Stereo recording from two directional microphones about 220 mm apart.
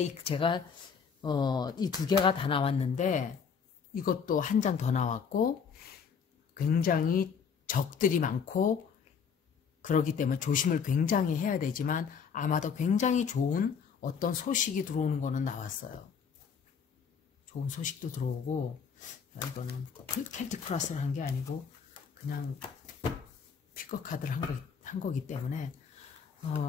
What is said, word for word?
제가 어, 이 두 개가 다 나왔는데 이것도 한 장 더 나왔고 굉장히 적들이 많고 그렇기 때문에 조심을 굉장히 해야 되지만 아마도 굉장히 좋은 어떤 소식이 들어오는 거는 나왔어요. 좋은 소식도 들어오고 이거는 켈틱 플러스를 한 게 아니고 그냥 피커 카드를 한, 거, 한 거기 때문에 어,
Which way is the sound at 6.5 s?
40° left (ahead or behind).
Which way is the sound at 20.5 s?
30° left (ahead or behind).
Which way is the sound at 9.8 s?
35° left (ahead or behind).